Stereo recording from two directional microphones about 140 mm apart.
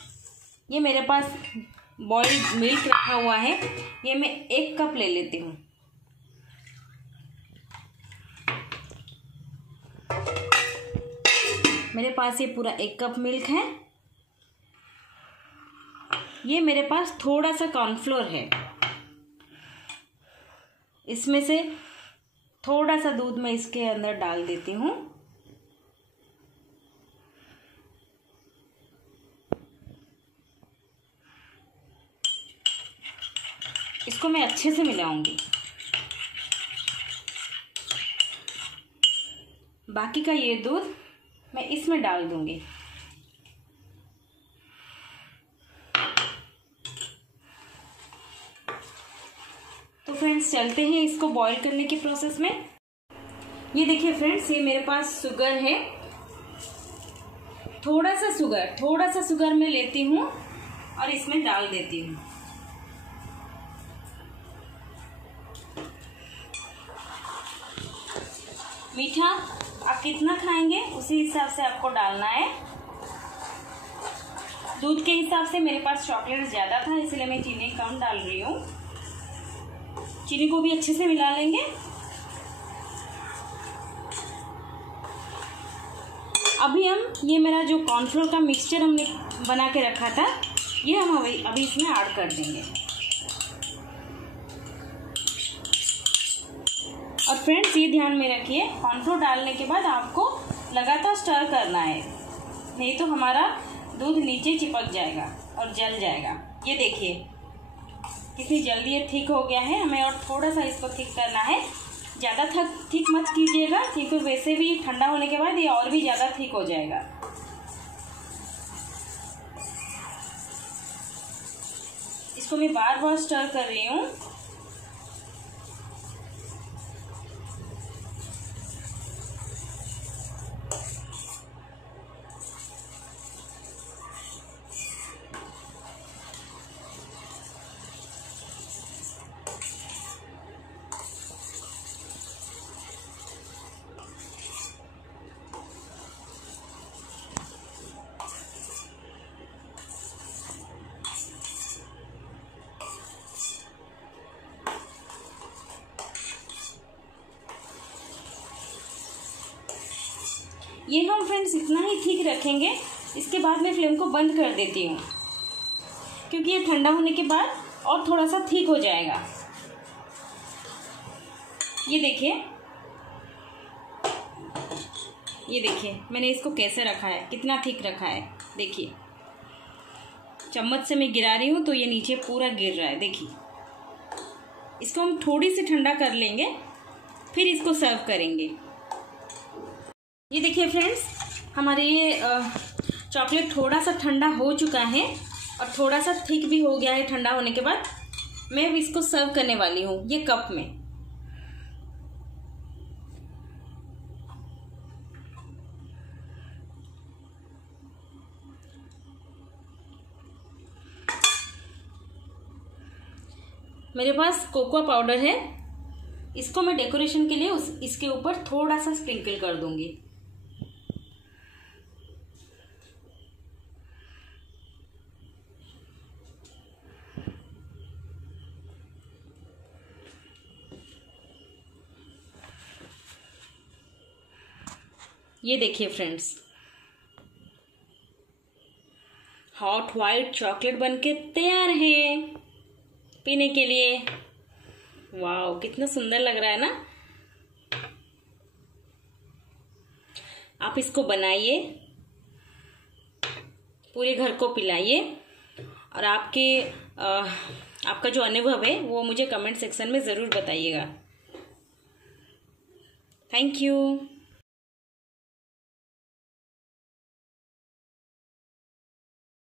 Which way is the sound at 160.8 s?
40° right (ahead or behind).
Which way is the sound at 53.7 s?
20° right (ahead or behind).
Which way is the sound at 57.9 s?
35° right (ahead or behind).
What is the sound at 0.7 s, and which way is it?
A woman's voice, 25° right (ahead or behind).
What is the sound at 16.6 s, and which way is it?
A woman's voice, 35° right (ahead or behind).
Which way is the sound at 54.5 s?
40° right (ahead or behind).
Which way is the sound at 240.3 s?
40° right (ahead or behind).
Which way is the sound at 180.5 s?
55° right (ahead or behind).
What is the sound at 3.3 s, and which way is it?
A woman's voice, 40° right (ahead or behind).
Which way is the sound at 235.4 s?
40° right (ahead or behind).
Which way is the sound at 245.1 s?
45° right (ahead or behind).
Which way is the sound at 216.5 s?
40° right (ahead or behind).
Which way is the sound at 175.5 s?
45° right (ahead or behind).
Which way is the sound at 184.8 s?
60° right (ahead or behind).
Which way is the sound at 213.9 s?
35° right (ahead or behind).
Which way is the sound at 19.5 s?
Centre (ahead or behind).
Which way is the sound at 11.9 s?
25° right (ahead or behind).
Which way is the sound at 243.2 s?
40° right (ahead or behind).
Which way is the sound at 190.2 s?
35° right (ahead or behind).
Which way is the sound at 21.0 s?
35° right (ahead or behind).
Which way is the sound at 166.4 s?
40° right (ahead or behind).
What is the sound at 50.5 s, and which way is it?
A woman's voice, 40° right (ahead or behind).